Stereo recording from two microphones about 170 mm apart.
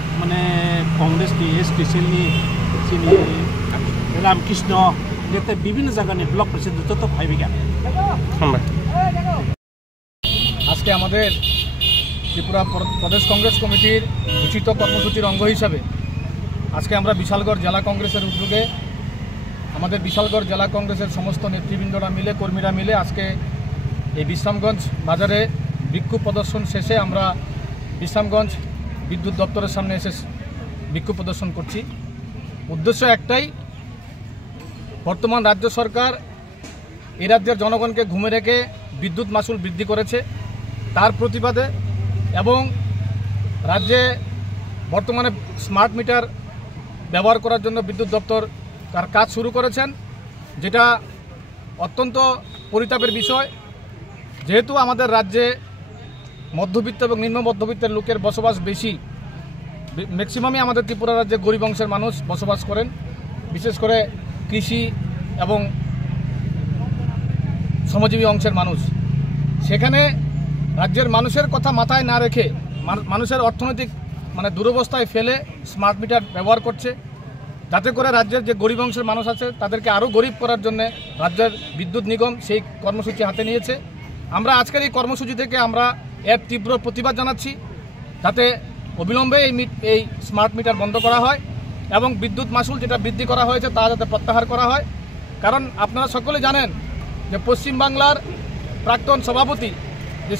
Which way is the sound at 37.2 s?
35° left (ahead or behind).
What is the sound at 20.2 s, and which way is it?
A man's voice, 35° left (ahead or behind).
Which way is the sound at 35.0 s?
35° left (ahead or behind).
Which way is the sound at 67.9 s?
35° left (ahead or behind).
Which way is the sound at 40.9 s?
30° left (ahead or behind).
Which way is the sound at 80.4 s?
35° left (ahead or behind).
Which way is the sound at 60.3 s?
35° left (ahead or behind).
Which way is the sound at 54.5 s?
30° left (ahead or behind).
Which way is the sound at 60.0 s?
30° left (ahead or behind).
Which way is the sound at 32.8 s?
40° left (ahead or behind).